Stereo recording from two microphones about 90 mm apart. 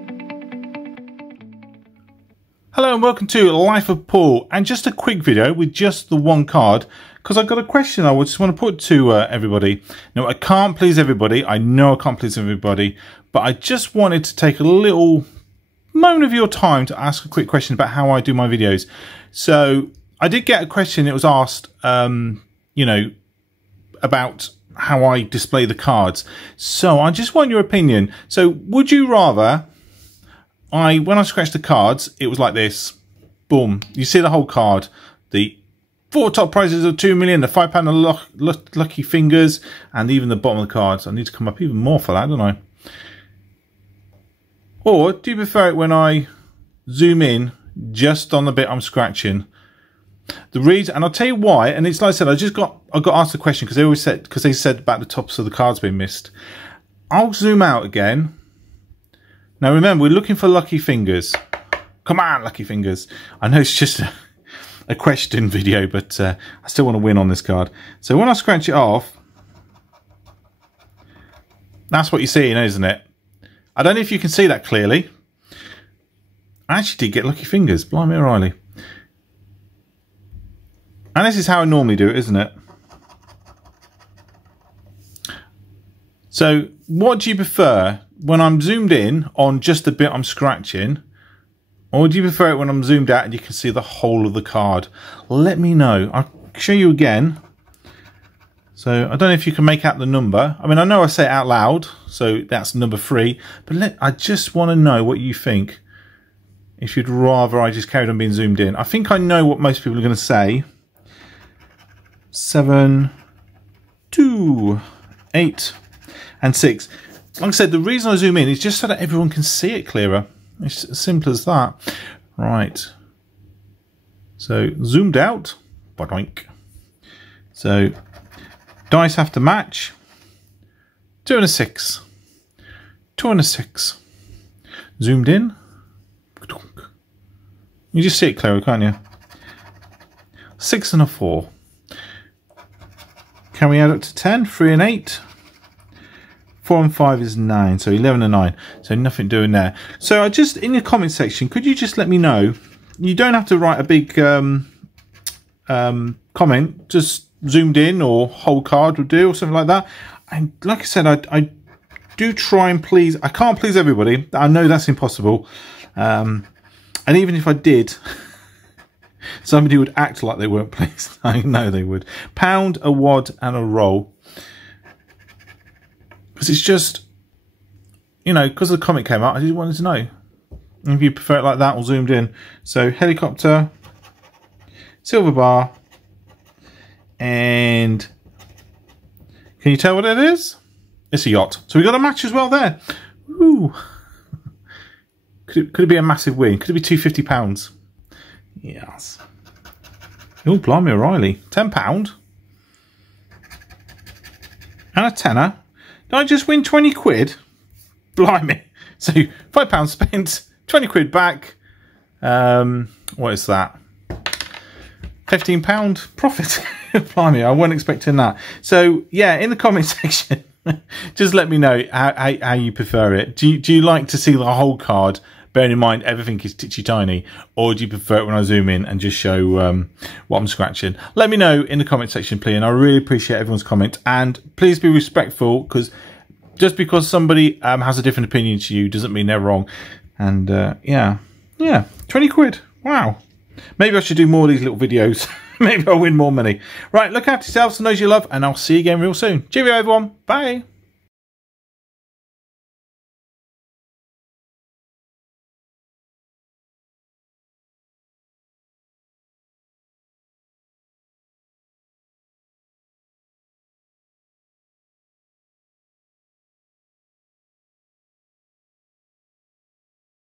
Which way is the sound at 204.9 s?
Centre (ahead or behind).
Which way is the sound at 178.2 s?
25° right (ahead or behind).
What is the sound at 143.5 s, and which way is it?
Speech, 5° right (ahead or behind).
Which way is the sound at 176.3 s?
15° right (ahead or behind).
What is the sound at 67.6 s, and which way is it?
Speech, centre (ahead or behind).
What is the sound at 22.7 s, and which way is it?
Speech, centre (ahead or behind).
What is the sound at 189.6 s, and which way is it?
Speech, 5° right (ahead or behind).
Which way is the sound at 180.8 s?
10° right (ahead or behind).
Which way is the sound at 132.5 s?
5° right (ahead or behind).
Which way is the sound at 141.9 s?
10° right (ahead or behind).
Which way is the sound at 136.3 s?
10° right (ahead or behind).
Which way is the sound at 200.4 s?
5° right (ahead or behind).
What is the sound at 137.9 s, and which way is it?
Speech, centre (ahead or behind).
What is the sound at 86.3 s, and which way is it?
Speech, 5° right (ahead or behind).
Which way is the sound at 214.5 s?
Centre (ahead or behind).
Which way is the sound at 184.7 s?
5° right (ahead or behind).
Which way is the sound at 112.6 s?
5° right (ahead or behind).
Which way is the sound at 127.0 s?
Centre (ahead or behind).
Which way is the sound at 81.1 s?
Centre (ahead or behind).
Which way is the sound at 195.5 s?
15° right (ahead or behind).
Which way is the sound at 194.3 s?
15° right (ahead or behind).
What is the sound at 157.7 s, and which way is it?
Speech, 5° right (ahead or behind).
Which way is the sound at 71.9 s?
5° right (ahead or behind).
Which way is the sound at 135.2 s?
10° right (ahead or behind).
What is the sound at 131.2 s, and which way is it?
Speech, centre (ahead or behind).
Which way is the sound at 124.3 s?
10° right (ahead or behind).